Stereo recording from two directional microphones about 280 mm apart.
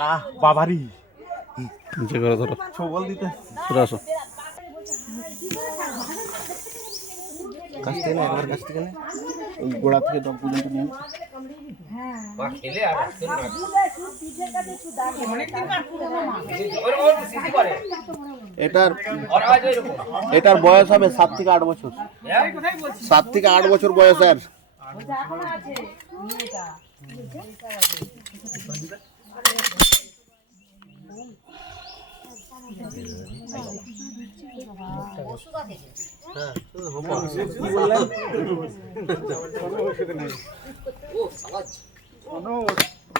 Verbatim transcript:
বাবারি নিচে করে ধরো ছবল দিতে চলে আসো কাছ থেকে না একবার কাছ থেকে না গোড়া থেকে ডগ পর্যন্ত নিয়ে বা খেলে আর রাখতে না এটার এটার বয়স হবে সাত থেকে আট বছর সাত থেকে আট বছর বয়স আর এখন আছে এটা হ্যাঁ কি বললেন ও সাবাস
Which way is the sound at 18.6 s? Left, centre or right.
Right.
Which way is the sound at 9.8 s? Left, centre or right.
Right.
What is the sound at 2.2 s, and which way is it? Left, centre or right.
A man's voice, centre.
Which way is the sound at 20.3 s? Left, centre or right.
Centre.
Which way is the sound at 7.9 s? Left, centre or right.
Right.